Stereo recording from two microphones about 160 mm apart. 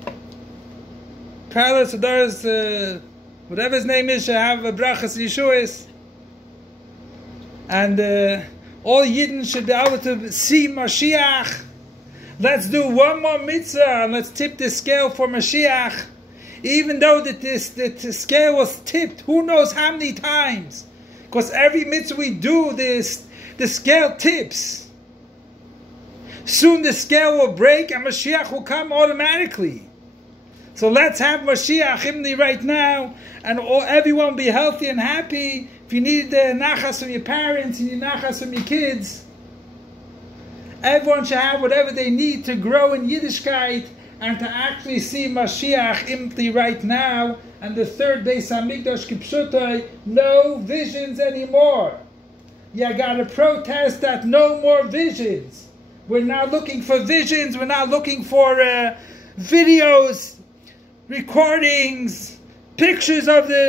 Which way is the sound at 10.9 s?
20° right (ahead or behind).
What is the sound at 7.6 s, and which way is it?
A man's voice, 20° right (ahead or behind).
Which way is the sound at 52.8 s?
5° right (ahead or behind).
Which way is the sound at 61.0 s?
15° right (ahead or behind).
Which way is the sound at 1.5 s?
20° right (ahead or behind).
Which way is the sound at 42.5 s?
20° right (ahead or behind).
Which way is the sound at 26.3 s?
20° right (ahead or behind).